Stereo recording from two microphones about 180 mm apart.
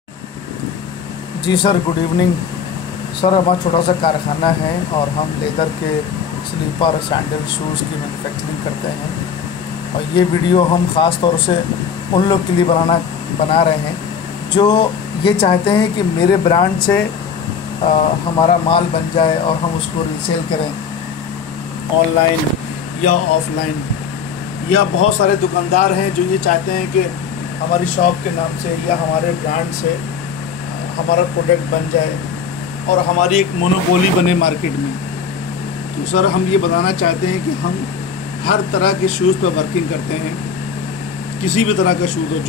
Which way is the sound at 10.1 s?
30° left (ahead or behind).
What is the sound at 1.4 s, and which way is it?
Speech, 25° left (ahead or behind).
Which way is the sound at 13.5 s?
30° left (ahead or behind).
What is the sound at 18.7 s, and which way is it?
Speech, 30° left (ahead or behind).